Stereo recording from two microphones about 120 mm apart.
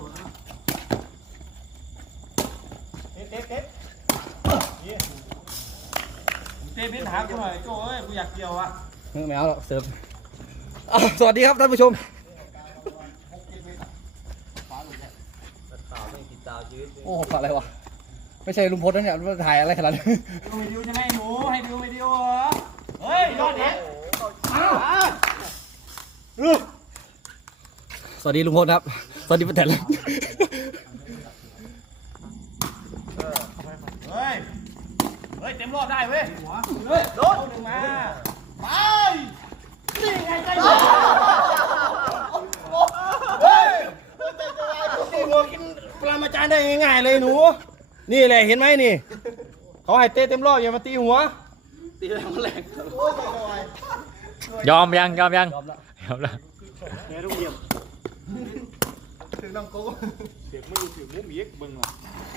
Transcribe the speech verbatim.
เต๊ะเต๊ะนี่เต๊ะเป็นถามกูหน่อยโจ้เอ้ยกูอยากเกี่ยวอ่ะไม่เอาหรอกเสิร์ฟสวัสดีครับท่านผู้ชมโอ้ฝากอะไรวะไม่ใช่ลุงพลนั่นเนี่ยมันถ่ายอะไรขนาดนี้ดูวิดีโอใช่ไหมหนูให้ดูวิดีโอเหรอเฮ้ยยอดเด็ดสวัสดีลุงพลครับสวัสดีป้าแตนเฮ้ยเฮ้ยเต็มรอบได้เว้ยเฮ้ยโดนหนึ่งมาไปนี่ไงใจเย็นเฮ้ยนี่วัวกินปลามาจานได้ง่ายๆเลยหนูนี่แหละเห็นไหมนี่เขาให้เตะเต็มรอบอย่ามาตีหัวตีแรงแรงยอมยังยอมยังยอมแล้วยอมแล้วเนี่ยต้องเยี่ยมถึงน้องโก้เสียงไม่รู้ถึงมุ้งยิกบึงว่ะ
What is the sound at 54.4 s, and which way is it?
A man's voice, 5° right (ahead or behind).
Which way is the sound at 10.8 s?
60° left (ahead or behind).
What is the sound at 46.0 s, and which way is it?
Speech, 60° left (ahead or behind).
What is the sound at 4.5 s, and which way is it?
Basketball bounce, 15° left (ahead or behind).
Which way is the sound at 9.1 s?
60° left (ahead or behind).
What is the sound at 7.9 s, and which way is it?
Speech, 5° left (ahead or behind).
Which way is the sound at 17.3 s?
70° left (ahead or behind).